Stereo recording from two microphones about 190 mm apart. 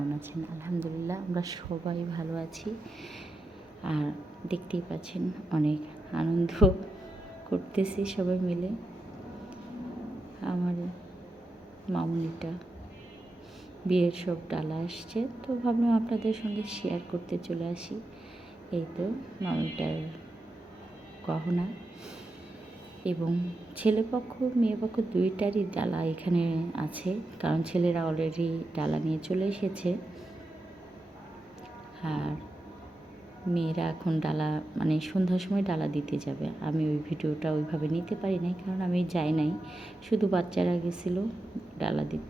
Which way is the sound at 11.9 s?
Centre (ahead or behind).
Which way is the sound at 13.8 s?
5° right (ahead or behind).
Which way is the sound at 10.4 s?
5° right (ahead or behind).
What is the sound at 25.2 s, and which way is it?
A woman's voice, 5° right (ahead or behind).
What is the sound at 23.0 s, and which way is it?
A woman's voice, 5° right (ahead or behind).